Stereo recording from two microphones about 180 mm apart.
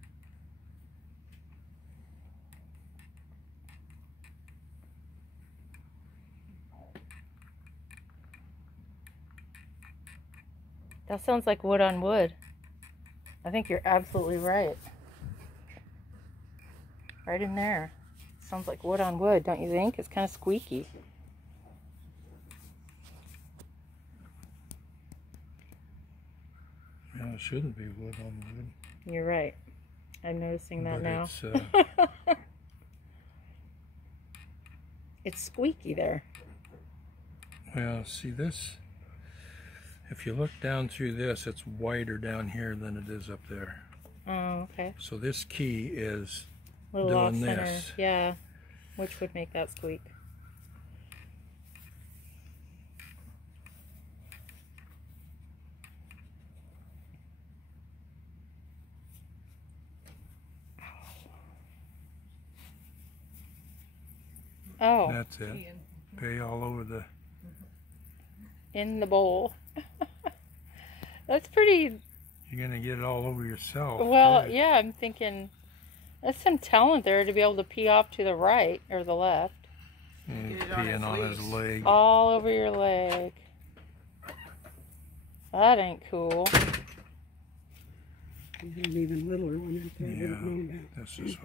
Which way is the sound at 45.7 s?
Centre (ahead or behind).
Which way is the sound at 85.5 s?
30° left (ahead or behind).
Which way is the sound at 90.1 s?
15° left (ahead or behind).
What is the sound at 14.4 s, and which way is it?
Speech, 20° left (ahead or behind).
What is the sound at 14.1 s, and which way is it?
Speech, 40° left (ahead or behind).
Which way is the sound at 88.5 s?
40° left (ahead or behind).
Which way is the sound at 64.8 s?
35° left (ahead or behind).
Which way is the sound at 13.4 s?
5° left (ahead or behind).